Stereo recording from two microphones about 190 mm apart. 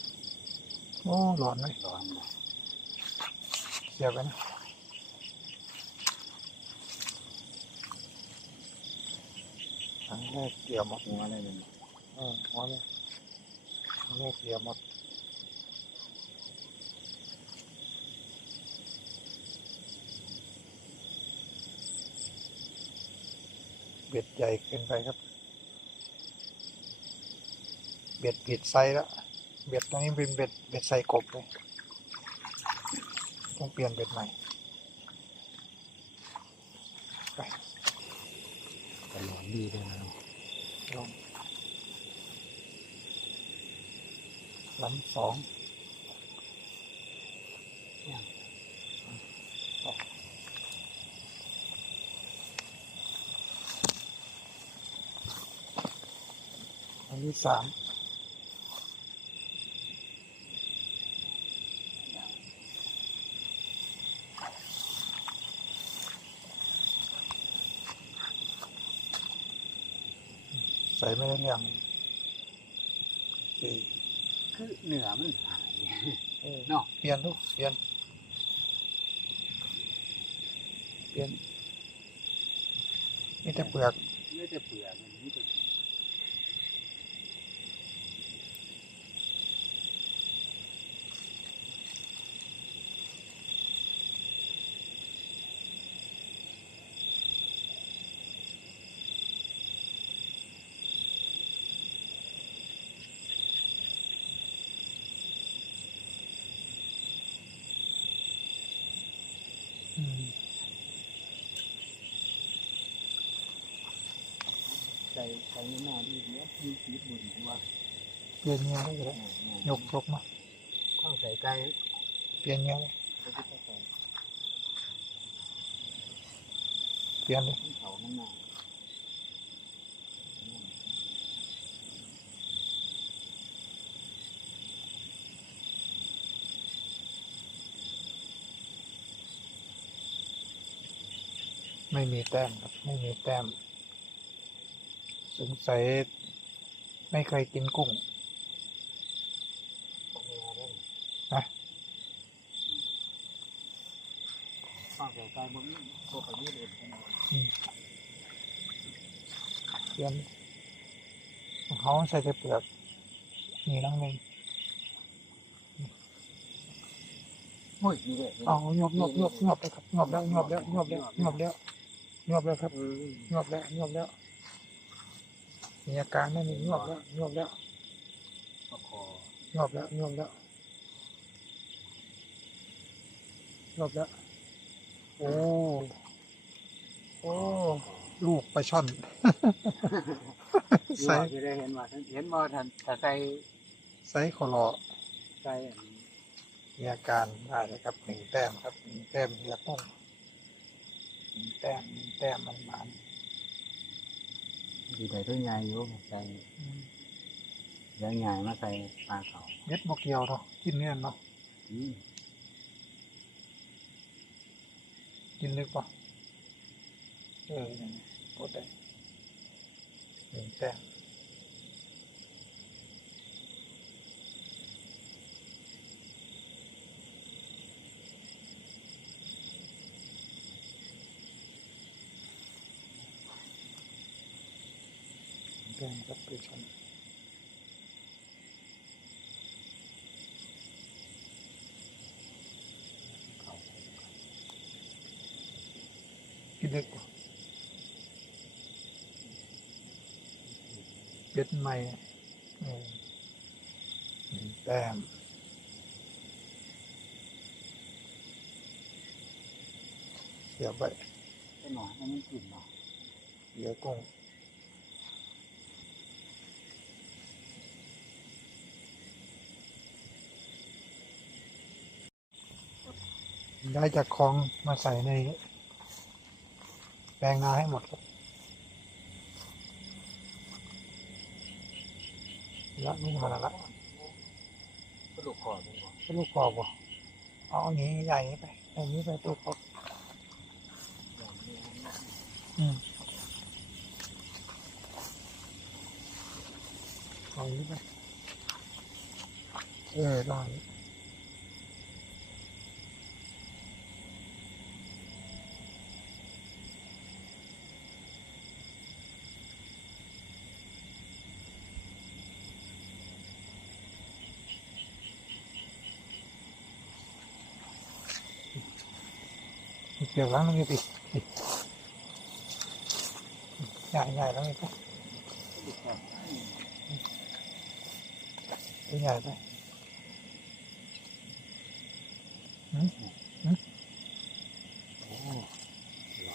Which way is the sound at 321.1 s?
20° right (ahead or behind).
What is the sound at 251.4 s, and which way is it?
Speech, centre (ahead or behind).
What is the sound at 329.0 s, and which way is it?
Speech, 10° right (ahead or behind).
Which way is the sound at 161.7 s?
5° right (ahead or behind).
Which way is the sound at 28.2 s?
Centre (ahead or behind).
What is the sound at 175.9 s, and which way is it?
Speech, centre (ahead or behind).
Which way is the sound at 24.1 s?
Centre (ahead or behind).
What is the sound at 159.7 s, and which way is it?
Frog, centre (ahead or behind).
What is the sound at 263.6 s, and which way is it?
Speech, 10° right (ahead or behind).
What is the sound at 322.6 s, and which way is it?
Cricket, 25° right (ahead or behind).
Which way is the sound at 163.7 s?
10° right (ahead or behind).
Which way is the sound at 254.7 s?
Centre (ahead or behind).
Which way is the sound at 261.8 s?
10° left (ahead or behind).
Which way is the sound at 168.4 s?
10° right (ahead or behind).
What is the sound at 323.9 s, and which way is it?
Speech, 10° right (ahead or behind).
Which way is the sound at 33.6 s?
5° right (ahead or behind).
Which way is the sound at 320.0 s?
Centre (ahead or behind).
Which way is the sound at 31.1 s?
10° left (ahead or behind).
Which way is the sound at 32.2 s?
10° left (ahead or behind).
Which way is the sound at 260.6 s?
10° right (ahead or behind).